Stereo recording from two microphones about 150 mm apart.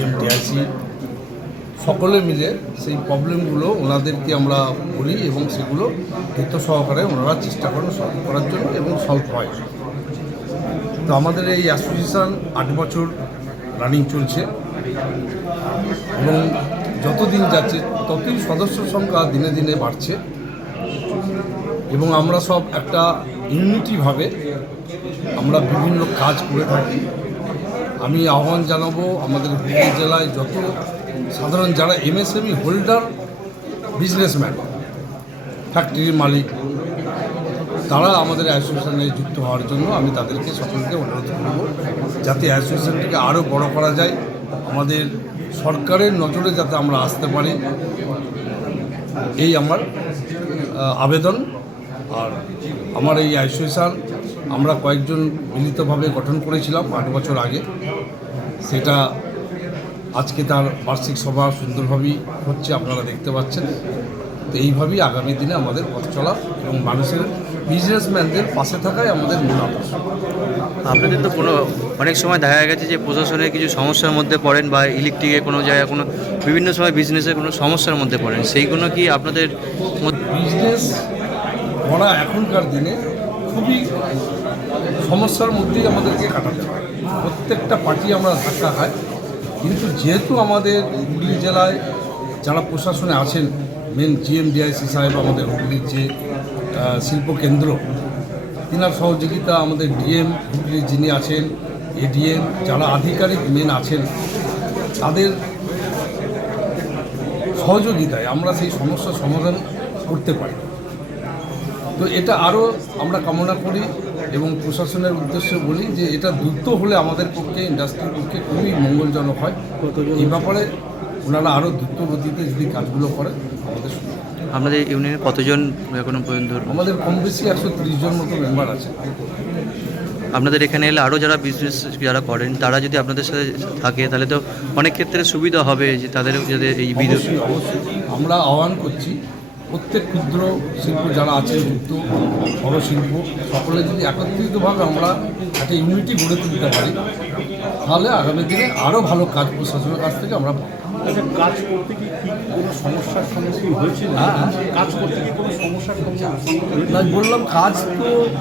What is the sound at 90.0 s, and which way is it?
A man's voice, 30° left (ahead or behind).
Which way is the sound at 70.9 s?
20° left (ahead or behind).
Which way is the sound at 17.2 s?
30° left (ahead or behind).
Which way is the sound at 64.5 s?
25° left (ahead or behind).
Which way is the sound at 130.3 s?
15° left (ahead or behind).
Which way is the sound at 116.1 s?
30° left (ahead or behind).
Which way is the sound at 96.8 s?
30° left (ahead or behind).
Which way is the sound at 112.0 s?
30° left (ahead or behind).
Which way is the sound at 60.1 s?
25° left (ahead or behind).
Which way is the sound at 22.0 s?
30° left (ahead or behind).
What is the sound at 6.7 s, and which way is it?
A man's voice, 30° left (ahead or behind).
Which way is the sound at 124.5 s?
15° left (ahead or behind).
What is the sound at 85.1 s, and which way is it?
A man's voice, 30° left (ahead or behind).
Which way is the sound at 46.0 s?
30° left (ahead or behind).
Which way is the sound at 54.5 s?
25° left (ahead or behind).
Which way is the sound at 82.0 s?
30° left (ahead or behind).